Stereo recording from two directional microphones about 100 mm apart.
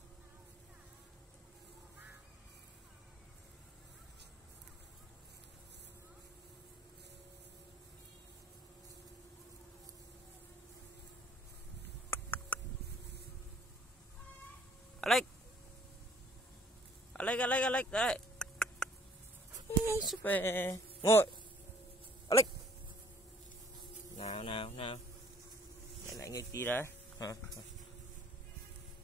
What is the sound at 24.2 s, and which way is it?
Mantra, 80° left.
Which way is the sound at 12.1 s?
20° left (ahead or behind).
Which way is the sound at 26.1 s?
35° left (ahead or behind).